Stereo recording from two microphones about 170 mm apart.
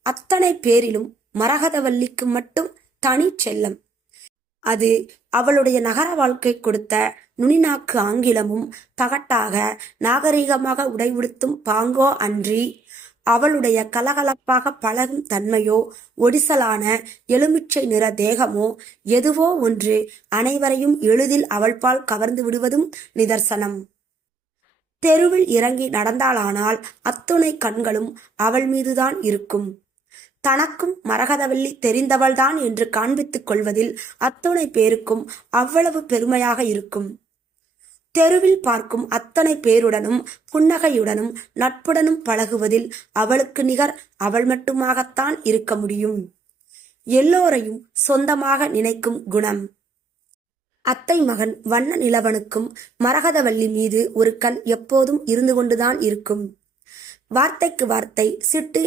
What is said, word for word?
அத்தனை பேரிலும் மரகதவல்லிக்கு மட்டும் தனி செல்லம். அது அவளுடைய நகர வாழ்க்கை கொடுத்த நுனிநாக்கு ஆங்கிலமும் பகட்டாக நாகரிகமாக உடை உடுத்தும் பாங்கோ அன்றி அவளுடைய கலகலப்பாக பழகும் தன்மையோ ஒடிசலான எலுமிச்சை நிற தேகமோ எதுவோ ஒன்று அனைவரையும் எளிதில் அவள்பால் கவர்ந்து விடுவதும் நிதர்சனம். தெருவில் இறங்கி நடந்தாளானால் அத்துணை கண்களும் அவள் மீதுதான் இருக்கும். தனக்கும் மரகதவல்லி தெரிந்தவள்தான் என்று காண்பித்துக் கொள்வதில் அத்துணை பேருக்கும் அவ்வளவு பெருமையாக இருக்கும். தெருவில் பார்க்கும் அத்தனை பேருடனும் புன்னகையுடனும் நட்புடனும் பழகுவதில் அவளுக்கு நிகர் அவள் மட்டுமாகத்தான் இருக்க முடியும். எல்லோரையும் சொந்தமாக நினைக்கும் குணம். அத்தை மகன் வண்ண நிலவனுக்கும் மரகதவல்லி மீது ஒரு கண் எப்போதும் இருந்து கொண்டுதான் இருக்கும். வார்த்தைக்கு வார்த்தை சிட்டு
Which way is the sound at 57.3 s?
15° right (ahead or behind).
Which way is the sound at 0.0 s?
15° right (ahead or behind).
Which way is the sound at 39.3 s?
10° right (ahead or behind).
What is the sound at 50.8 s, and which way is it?
A woman's voice, 15° right (ahead or behind).